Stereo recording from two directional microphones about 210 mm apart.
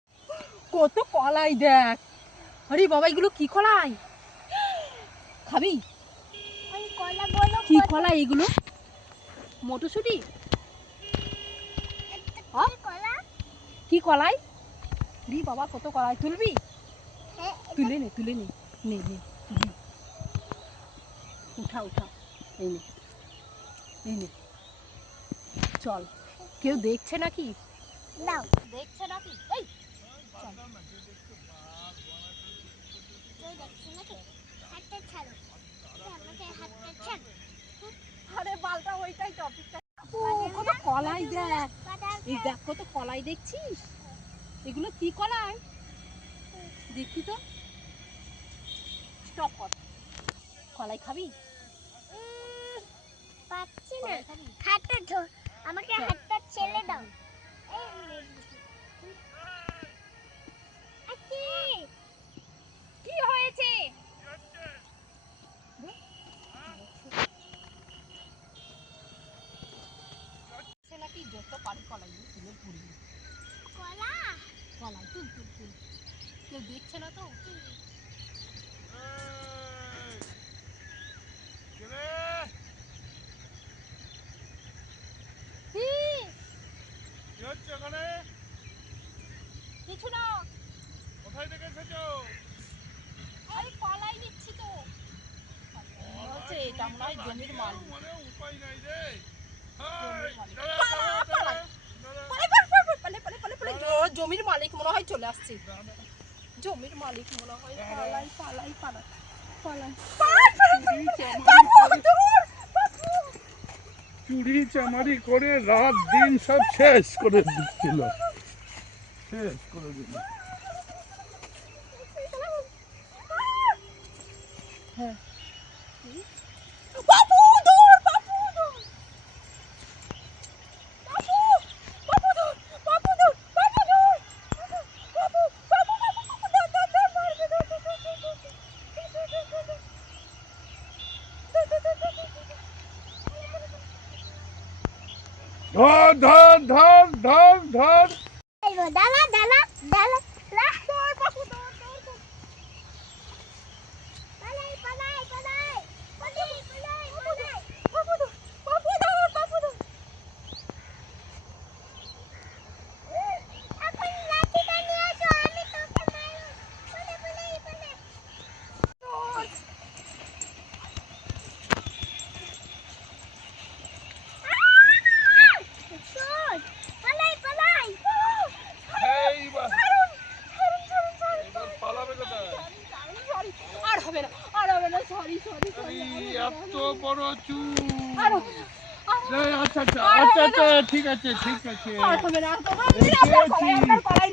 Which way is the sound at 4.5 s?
30° right (ahead or behind).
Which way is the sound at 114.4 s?
30° left (ahead or behind).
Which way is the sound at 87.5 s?
5° right (ahead or behind).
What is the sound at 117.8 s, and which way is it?
Speech, 25° left (ahead or behind).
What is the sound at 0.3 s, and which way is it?
Speech, 5° left (ahead or behind).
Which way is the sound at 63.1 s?
40° right (ahead or behind).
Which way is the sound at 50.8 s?
10° right (ahead or behind).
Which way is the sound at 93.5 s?
25° right (ahead or behind).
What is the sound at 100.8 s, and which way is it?
Speech, 25° right (ahead or behind).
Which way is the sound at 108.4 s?
5° right (ahead or behind).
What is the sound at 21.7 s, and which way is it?
Speech, centre (ahead or behind).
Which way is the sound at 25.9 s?
5° right (ahead or behind).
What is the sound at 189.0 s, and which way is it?
Speech, 5° left (ahead or behind).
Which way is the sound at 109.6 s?
5° right (ahead or behind).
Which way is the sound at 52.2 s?
15° right (ahead or behind).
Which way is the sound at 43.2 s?
5° right (ahead or behind).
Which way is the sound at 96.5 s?
30° right (ahead or behind).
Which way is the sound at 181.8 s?
Centre (ahead or behind).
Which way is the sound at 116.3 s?
30° left (ahead or behind).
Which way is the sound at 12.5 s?
Centre (ahead or behind).